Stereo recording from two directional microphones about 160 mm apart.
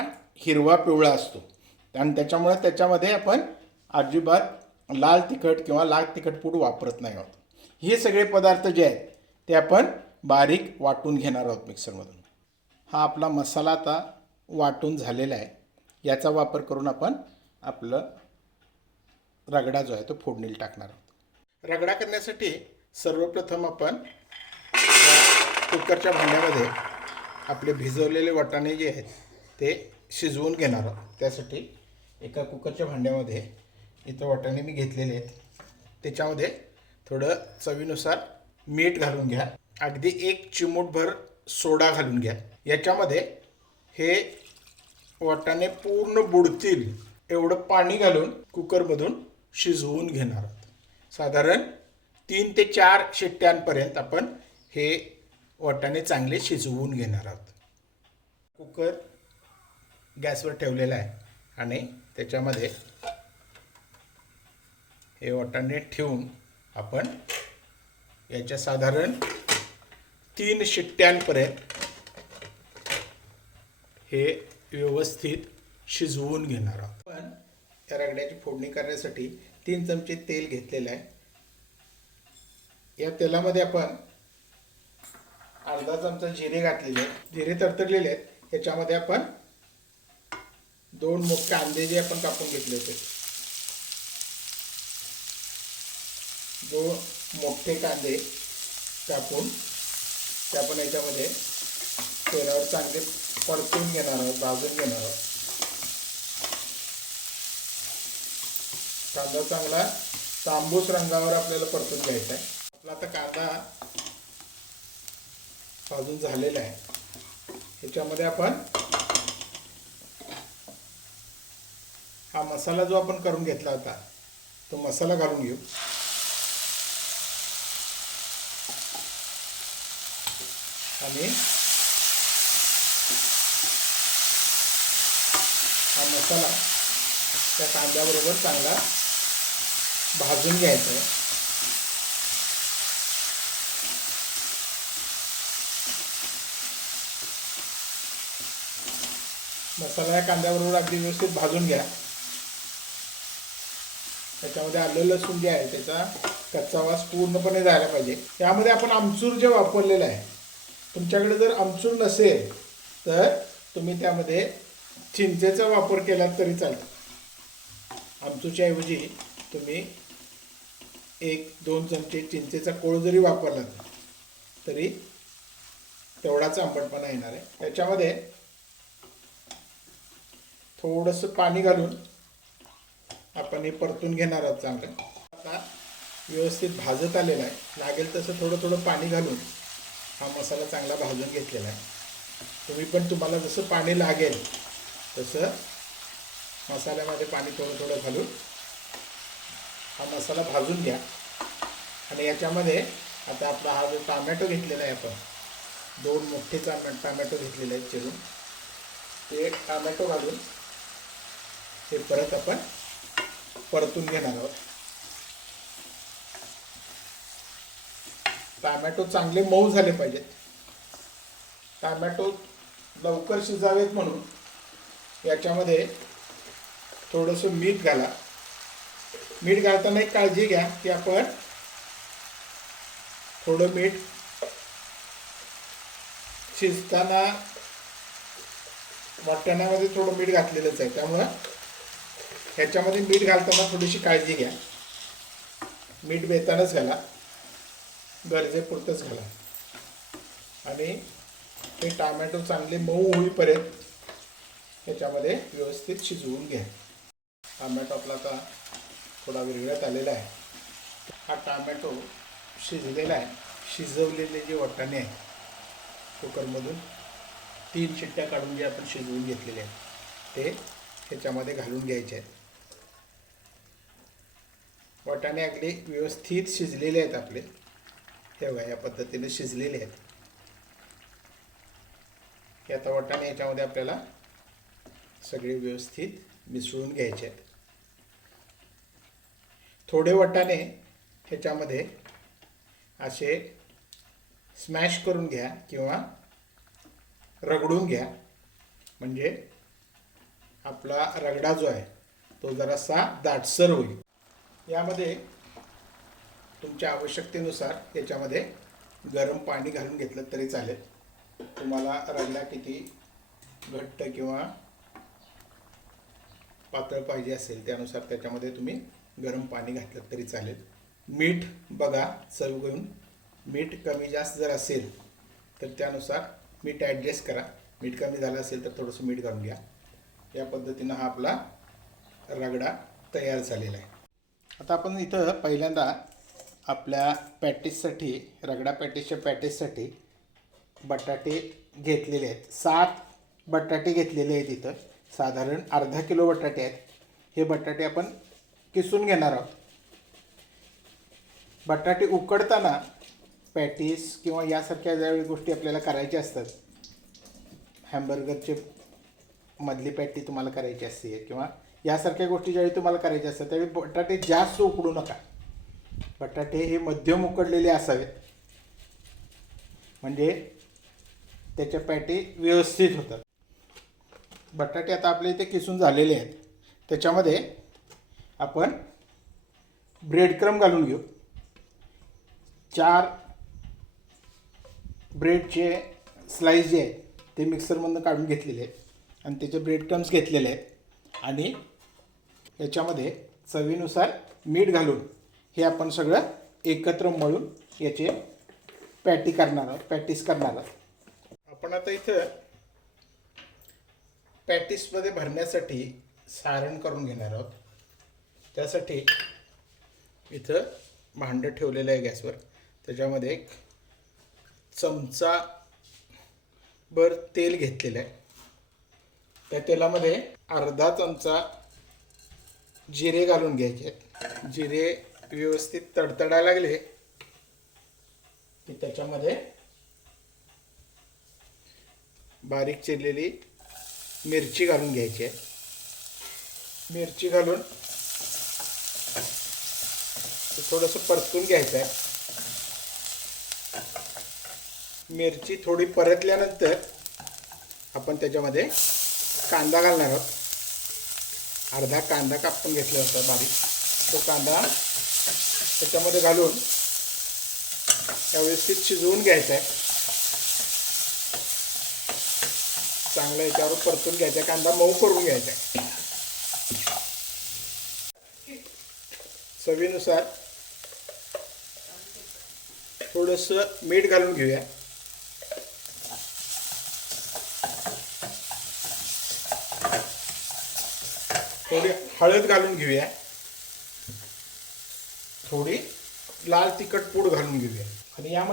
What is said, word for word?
हिरवा पिवळा असतो आणि त्याच्यामुळे त्याच्यामध्ये आपण अजिबात लाल तिखट किंवा लाल तिखट पूड वापरत नाही आहोत. हे सगळे पदार्थ जे आहेत ते आपण बारीक वाटून घेणार आहोत मिक्सरमधून. हा आपला मसाला आता वाटून झालेला आहे. याचा वापर करून आपण आपलं रगडा जो आहे तो फोडणीला टाकणार आहोत. रगडा करण्यासाठी सर्वप्रथम आपण कुकरच्या भांड्यामध्ये आपले भिजवलेले वाटाणे जे आहेत ते शिजवून घेणार आहोत. त्यासाठी एका कुकरच्या भांड्यामध्ये इथं वाटाणे मी घेतलेले आहेत. त्याच्यामध्ये थोडं चवीनुसार मीठ घालून घ्या. अगदी एक चिमूटभर सोडा घालून घ्या. याच्यामध्ये हे वाटाणे पूर्ण बुडतील एवढं पाणी घालून कुकरमधून शिजवून घेणार आहोत. साधारण तीन ते चार शिट्ट्यांपर्यंत आपण हे वाटाणे चांगले शिजवून घेणार आहोत. कुकर गॅसवर ठेवलेला आहे आणि त्याच्यामध्ये हे वाटाणे ठेवून आपण याच्या साधारण तीन शिट्ट्यांपर्यंत हे व्यवस्थित शिजवून घेणार आहोत. आपण या रगड्याची फोडणी करण्यासाठी तीन चमचे तेल घेतलेलं आहे. या तेलामध्ये आपण अर्धा चमचा जिरे घातलेले आहेत. जिरे तडतडलेले आहेत. याच्यामध्ये आपण दोन मोठे कांदे जे आपण कापून घेतले होते, दोन मोठे कांदे कापून ते आपण याच्यामध्ये तेलावर चांगले परतून घेणार आहोत, भाजून घेणार आहोत. कांदा चांगला तांबूस रंगावर आपल्याला परतून घ्यायचा आहे. आपला आता कांदा भाजून झालेला आहे. ह्याच्यामध्ये आपण हा मसाला जो आपण करून घेतला होता तो मसाला घालून घेऊ. आणि हा मसाला त्या कांद्याबरोबर चांगला भाजून घ्यायचा आहे. मसाला या कांद्याबरोबर अगदी व्यवस्थित भाजून घ्या. त्याच्यामध्ये आलं लसूण जे आहे त्याचा कच्चा वास पूर्णपणे जायला पाहिजे. यामध्ये आपण आमचूर जे वापरलेलं आहे, तुमच्याकडे जर आमचूर नसेल तर तुम्ही त्यामध्ये चिंचेचा वापर केला तरी चालेल. आमचूरच्या ऐवजी तुम्ही एक दोन चमचे चिंचेचा कोळ जरी वापरला तरी तेवढाच आंबटपणा येणार आहे. त्याच्यामध्ये थोडंसं पाणी घालून आपण हे परतून घेणार आहोत. चांगलं आता व्यवस्थित भाजत आलेला आहे. लागेल तसं थोडं थोडं पाणी घालून हा मसाला चांगला भाजून घेतलेला आहे. तुम्ही पण तुम्हाला जसं पाणी लागेल तसं मसाल्यामध्ये पाणी थोडं थोडं घालून हा मसाला भाजून घ्या. आणि याच्यामध्ये आता आपला हा जो टोमॅटो घेतलेला आहे, आपण दोन मोठे टोमॅटो घेतलेले आहेत चिरून, ते टोमॅटो घालून हे परत आपण परतून घेणार आहोत. टोमॅटो चांगले मऊ झाले पाहिजेत. टोमॅटो लवकर शिजावेत म्हणून याच्यामध्ये थोडंसं मीठ घाला. मीठ घालताना एक काळजी घ्या की आपण थोडं मीठ शिजताना वाटण्यामध्ये थोडं मीठ घातलेलंच आहे, त्यामुळं ह्याच्यामध्ये मीठ घालताना थोडीशी काळजी घ्या. मीठ बेतानच घाला, गरजेपुरतंच घाला. आणि हे टोमॅटो चांगले मऊ होईपर्यंत ह्याच्यामध्ये व्यवस्थित शिजवून घ्या. टोमॅटो आपला आता थोडा विरघळत आलेला आहे. हा टोमॅटो शिजलेला आहे. शिजवलेले जे वाटाणे आहेत कुकरमधून तीन शिट्ट्या काढून जे आपण शिजवून घेतलेले आहेत ते ह्याच्यामध्ये घालून घ्यायचे आहेत. वाटाणे अगदी व्यवस्थित शिजलेले आहेत आपले. हे बघा या पद्धतीने शिजलेले आहेत. हे आता वाटाणे याच्यामध्ये आपल्याला सगळे व्यवस्थित मिसळून घ्यायचे आहेत. थोडे वाटाणे ह्याच्यामध्ये असे स्मॅश करून घ्या किंवा रगडून घ्या, म्हणजे आपला रगडा जो आहे तो जरासा दाटसर होईल. यामध्ये तुमच्या आवश्यकतेनुसार याच्यामध्ये गरम पाणी घालून घेतलं तरी चालेल. तुम्हाला रगडा किती घट्ट किंवा पातळ पाहिजे असेल त्यानुसार त्याच्यामध्ये तुम्ही गरम पाणी घातलं तरी चालेल. मीठ बघा चव घेऊन. मीठ कमी जास्त जर असेल तर त्यानुसार मीठ ॲडजस्ट करा. मीठ कमी झालं असेल तर थोडंसं मीठ घालून घ्या. या पद्धतीनं हा आपला रगडा तयार झालेला आहे. आता आपण इथं पहिल्यांदा आपल्या पॅटीससाठी रगडा पॅटीसच्या पॅटीससाठी बटाटे घेतलेले आहेत. सात बटाटे घेतलेले आहेत. इथं साधारण अर्धा किलो बटाटे आहेत. हे बटाटे आपण किसून घेणार आहोत. बटाटे उकडताना पॅटीस किंवा यासारख्या ज्यावेळी गोष्टी आपल्याला करायच्या असतात, हॅम्बर्गरचे मधली पॅटी तुम्हाला करायची असते किंवा यासारख्या गोष्टी ज्यावेळी तुम्हाला करायच्या असतात त्यावेळी बटाटे जास्त उकडू नका. बटाटे हे मध्यम उकडलेले असावेत, म्हणजे त्याच्या पॅटी व्यवस्थित होतात. बटाटे आता आपले इथे किसून झालेले आहेत. त्याच्यामध्ये आपण ब्रेड क्रम घालून घेऊ. चार ब्रेडचे स्लाइस जे आहेत ते मिक्सरमधून काढून घेतलेले आहेत आणि त्याचे ब्रेड क्रम्स घेतलेले आहेत आणि याच्यामध्ये चवीनुसार मीठ घालून हे आपण सगळं एकत्र मळून याचे पॅटी करणार आहोत, पॅटीस करणार आहोत. आपण आता इथं पॅटीसमध्ये भरण्यासाठी सारण करून घेणार आहोत. त्यासाठी इथं भांडं ठेवलेलं आहे गॅसवर. त्याच्यामध्ये एक चमचा भर तेल घेतलेलं आहे. त्या तेलामध्ये अर्धा चमचा जिरे घालून घ्यायचे आहेत. जिरे व्यवस्थित तडतडायला लागले की त्याच्यामध्ये बारीक चिरलेली मिरची घालून घ्यायची आहे. मिरची घालून थोडंसं परतून घ्यायचं आहे. मिरची थोडी परतल्यानंतर आपण त्याच्यामध्ये कांदा घालणार आहोत. अर्धा कांदा कापून घेतला होता बारीक, तो कांदा त्याच्यामध्ये घालून व्यवस्थित शिजवून घ्यायचा आहे. चांगला याच्यावर परतून घ्यायचा आहे. कांदा मऊ करून घ्यायचा आहे. चवीनुसार थोडंसं मीठ घालून घेऊया. थोडी हळद घालून घेऊया. थोडी लाल तिखट पूड घालून घेऊया आणि यामध्ये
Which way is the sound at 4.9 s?
35° right (ahead or behind).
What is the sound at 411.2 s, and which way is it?
Speech, 85° left.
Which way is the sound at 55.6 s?
75° left (ahead or behind).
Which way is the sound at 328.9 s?
55° right (ahead or behind).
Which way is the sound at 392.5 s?
30° right (ahead or behind).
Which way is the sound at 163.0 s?
35° right (ahead or behind).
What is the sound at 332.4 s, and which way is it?
Speech, 60° right (ahead or behind).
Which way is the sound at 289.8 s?
55° right (ahead or behind).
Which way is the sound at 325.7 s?
55° right (ahead or behind).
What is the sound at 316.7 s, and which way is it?
Speech, 55° right (ahead or behind).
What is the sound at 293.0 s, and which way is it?
Speech, 60° right (ahead or behind).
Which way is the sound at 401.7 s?
75° left (ahead or behind).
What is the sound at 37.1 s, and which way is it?
Speech, 70° left (ahead or behind).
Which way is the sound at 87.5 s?
50° right (ahead or behind).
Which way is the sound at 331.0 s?
60° right (ahead or behind).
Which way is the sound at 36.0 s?
90° left.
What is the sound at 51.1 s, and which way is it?
Speech, 80° left.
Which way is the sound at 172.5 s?
55° right (ahead or behind).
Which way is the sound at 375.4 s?
20° right (ahead or behind).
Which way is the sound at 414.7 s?
80° left.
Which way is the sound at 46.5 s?
90° left.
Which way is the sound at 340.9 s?
15° right (ahead or behind).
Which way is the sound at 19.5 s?
30° right (ahead or behind).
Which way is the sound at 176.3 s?
50° right (ahead or behind).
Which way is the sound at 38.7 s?
90° left.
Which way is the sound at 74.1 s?
90° left.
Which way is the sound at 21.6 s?
85° left.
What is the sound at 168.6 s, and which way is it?
Speech, 50° right (ahead or behind).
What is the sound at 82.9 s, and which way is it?
Speech, 55° right (ahead or behind).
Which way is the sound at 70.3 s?
85° left.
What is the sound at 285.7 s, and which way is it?
Speech, 55° right (ahead or behind).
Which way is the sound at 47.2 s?
75° left (ahead or behind).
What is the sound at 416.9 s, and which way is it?
Speech, 85° left.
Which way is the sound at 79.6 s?
50° right (ahead or behind).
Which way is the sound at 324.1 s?
55° right (ahead or behind).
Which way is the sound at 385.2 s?
15° right (ahead or behind).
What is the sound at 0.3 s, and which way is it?
Speech, 35° right (ahead or behind).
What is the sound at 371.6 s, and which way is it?
Speech, 20° right (ahead or behind).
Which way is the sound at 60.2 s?
85° left.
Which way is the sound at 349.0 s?
20° right (ahead or behind).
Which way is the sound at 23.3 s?
75° left (ahead or behind).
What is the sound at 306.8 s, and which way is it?
Speech, 50° right (ahead or behind).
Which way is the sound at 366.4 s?
15° right (ahead or behind).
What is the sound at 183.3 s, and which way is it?
Speech, 55° right (ahead or behind).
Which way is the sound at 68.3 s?
90° left.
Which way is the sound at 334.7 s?
25° right (ahead or behind).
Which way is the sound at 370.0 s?
20° right (ahead or behind).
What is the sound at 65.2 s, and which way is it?
Speech, 90° left.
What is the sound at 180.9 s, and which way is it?
Speech, 40° right (ahead or behind).